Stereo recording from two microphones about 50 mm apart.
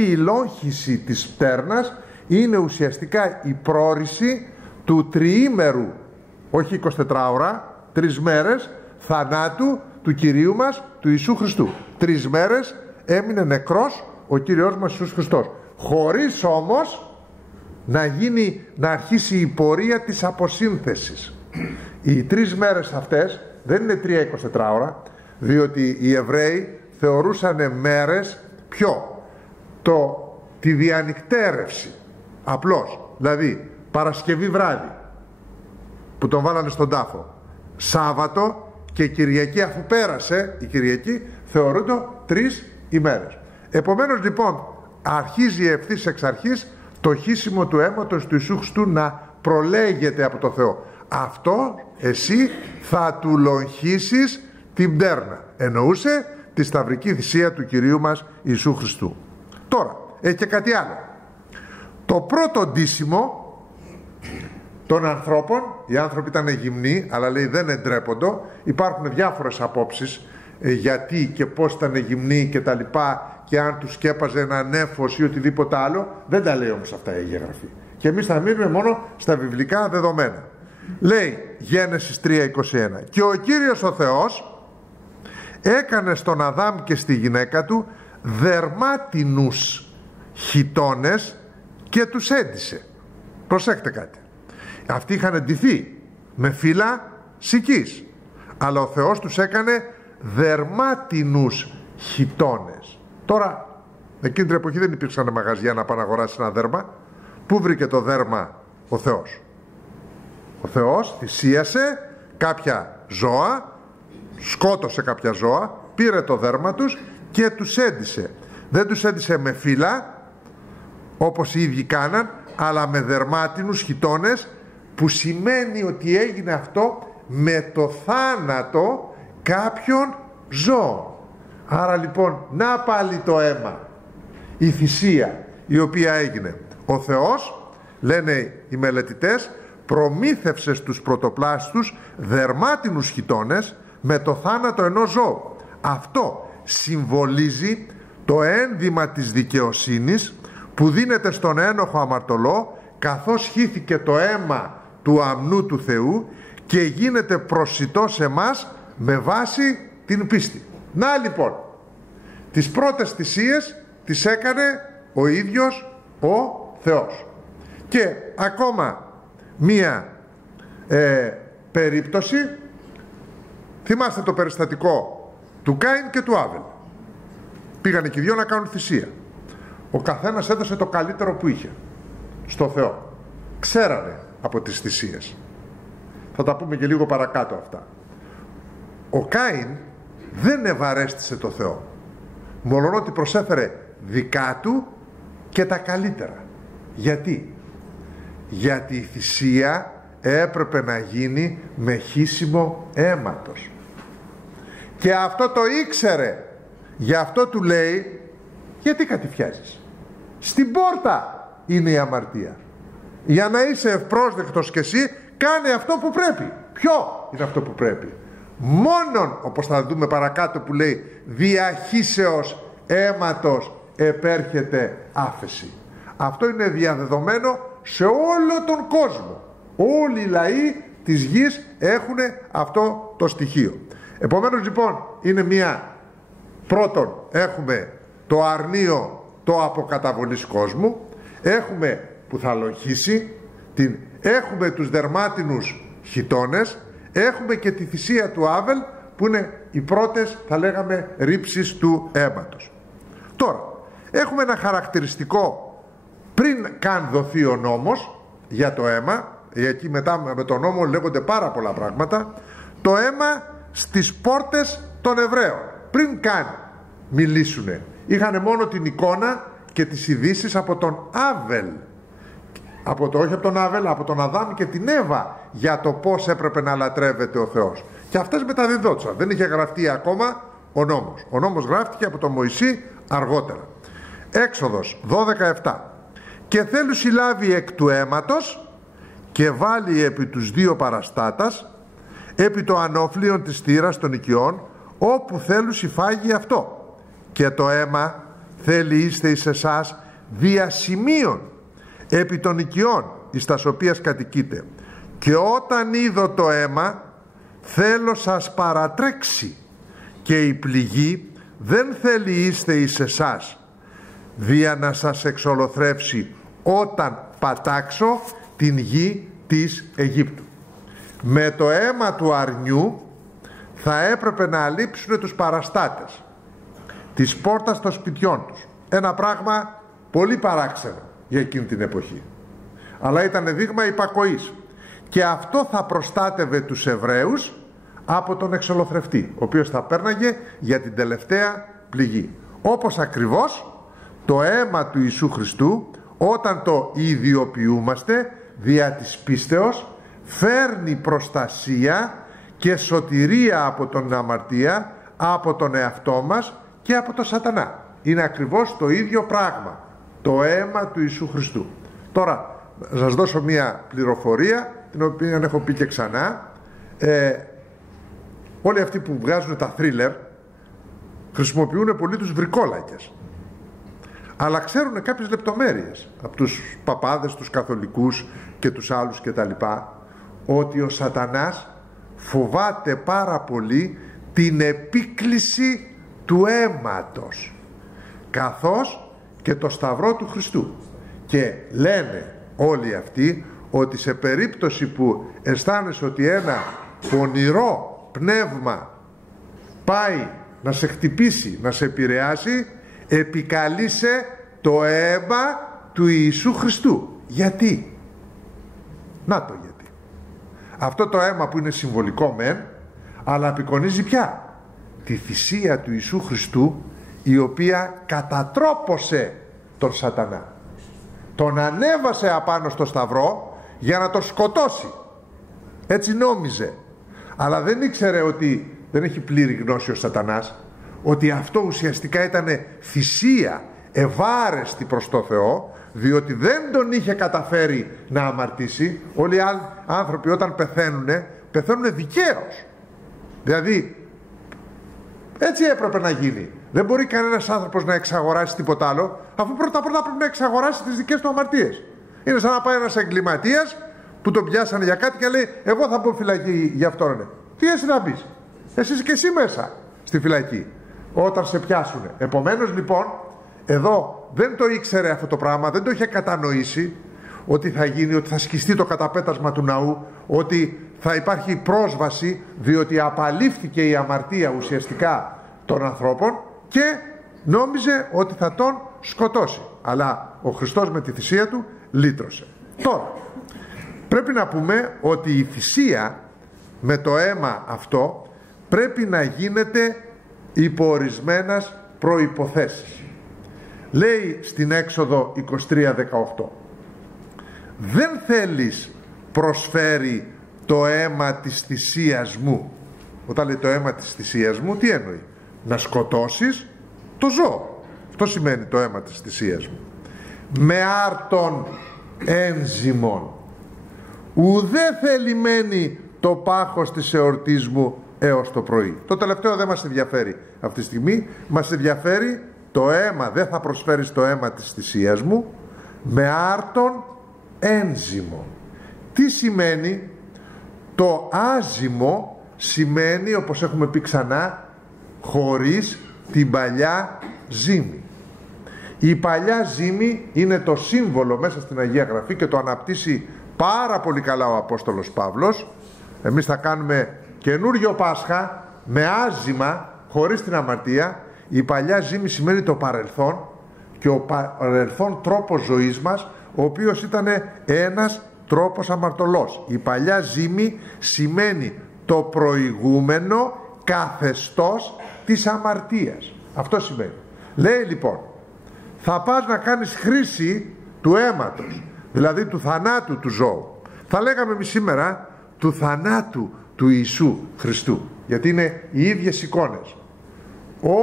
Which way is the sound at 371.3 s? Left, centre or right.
Left.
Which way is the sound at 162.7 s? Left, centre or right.
Left.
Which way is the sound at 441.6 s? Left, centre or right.
Left.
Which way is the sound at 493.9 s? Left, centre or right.
Left.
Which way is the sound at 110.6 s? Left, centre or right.
Left.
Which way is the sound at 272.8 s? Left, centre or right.
Left.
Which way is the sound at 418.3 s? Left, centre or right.
Left.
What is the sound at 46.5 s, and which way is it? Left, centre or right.
A man's voice, left.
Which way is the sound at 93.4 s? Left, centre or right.
Centre.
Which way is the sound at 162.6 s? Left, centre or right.
Left.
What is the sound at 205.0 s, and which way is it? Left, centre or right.
Speech, left.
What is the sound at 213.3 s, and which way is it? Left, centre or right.
A man's voice, left.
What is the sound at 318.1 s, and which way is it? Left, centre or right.
A man's voice, left.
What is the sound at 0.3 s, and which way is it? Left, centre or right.
A man's voice, left.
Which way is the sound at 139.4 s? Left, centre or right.
Left.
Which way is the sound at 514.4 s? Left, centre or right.
Left.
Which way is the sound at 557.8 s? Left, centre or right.
Left.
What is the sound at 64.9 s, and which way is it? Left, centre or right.
A man's voice, left.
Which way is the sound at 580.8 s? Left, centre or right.
Left.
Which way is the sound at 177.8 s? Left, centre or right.
Centre.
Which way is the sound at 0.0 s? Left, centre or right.
Left.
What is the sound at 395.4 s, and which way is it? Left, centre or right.
A man's voice, left.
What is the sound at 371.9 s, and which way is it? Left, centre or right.
A man's voice, left.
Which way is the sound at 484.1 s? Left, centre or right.
Left.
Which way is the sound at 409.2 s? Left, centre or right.
Left.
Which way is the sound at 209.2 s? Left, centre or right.
Left.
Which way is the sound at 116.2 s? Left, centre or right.
Left.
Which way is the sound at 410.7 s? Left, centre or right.
Left.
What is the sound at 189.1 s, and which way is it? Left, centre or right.
Speech, left.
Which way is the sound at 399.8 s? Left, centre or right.
Left.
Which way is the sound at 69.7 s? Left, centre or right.
Left.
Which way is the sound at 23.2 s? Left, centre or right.
Left.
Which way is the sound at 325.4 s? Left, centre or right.
Left.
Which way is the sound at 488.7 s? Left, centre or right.
Left.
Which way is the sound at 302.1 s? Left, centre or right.
Left.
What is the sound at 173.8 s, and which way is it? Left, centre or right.
A man's voice, left.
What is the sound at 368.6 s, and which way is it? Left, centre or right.
A man's voice, left.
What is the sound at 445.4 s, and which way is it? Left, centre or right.
Speech, left.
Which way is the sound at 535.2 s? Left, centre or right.
Left.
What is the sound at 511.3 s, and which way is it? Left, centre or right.
A man's voice, left.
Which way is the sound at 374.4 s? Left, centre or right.
Left.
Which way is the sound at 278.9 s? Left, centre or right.
Centre.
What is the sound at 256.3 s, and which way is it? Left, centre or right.
A man's voice, left.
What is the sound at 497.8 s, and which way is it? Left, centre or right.
A man's voice, left.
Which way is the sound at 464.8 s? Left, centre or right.
Left.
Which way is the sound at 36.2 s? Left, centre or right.
Left.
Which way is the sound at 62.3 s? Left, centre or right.
Left.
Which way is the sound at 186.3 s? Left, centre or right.
Left.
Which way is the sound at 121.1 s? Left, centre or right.
Left.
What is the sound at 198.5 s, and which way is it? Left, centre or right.
Speech, left.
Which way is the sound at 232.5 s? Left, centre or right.
Left.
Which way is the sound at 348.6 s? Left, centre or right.
Left.